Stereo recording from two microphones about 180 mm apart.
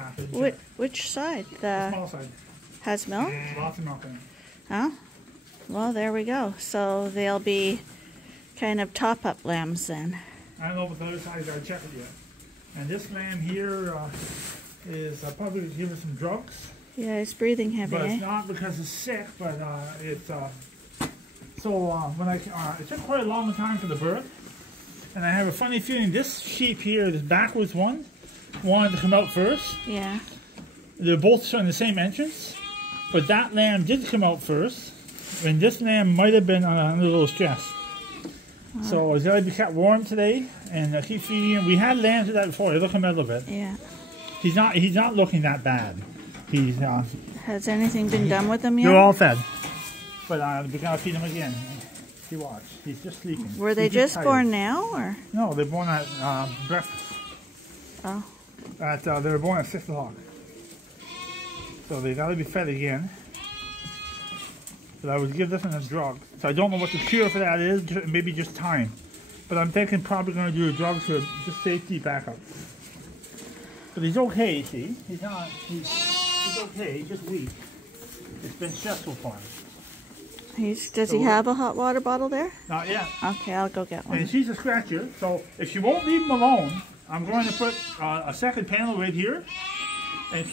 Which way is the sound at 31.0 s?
60° right (ahead or behind).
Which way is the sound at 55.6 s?
25° right (ahead or behind).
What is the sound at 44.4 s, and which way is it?
Speech, 60° right (ahead or behind).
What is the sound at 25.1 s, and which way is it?
Speech, 55° right (ahead or behind).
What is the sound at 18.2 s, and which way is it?
Speech, 55° right (ahead or behind).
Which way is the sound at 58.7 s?
45° right (ahead or behind).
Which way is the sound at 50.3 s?
5° right (ahead or behind).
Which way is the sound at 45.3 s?
55° right (ahead or behind).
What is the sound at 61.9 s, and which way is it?
Speech, 40° right (ahead or behind).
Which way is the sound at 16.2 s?
30° right (ahead or behind).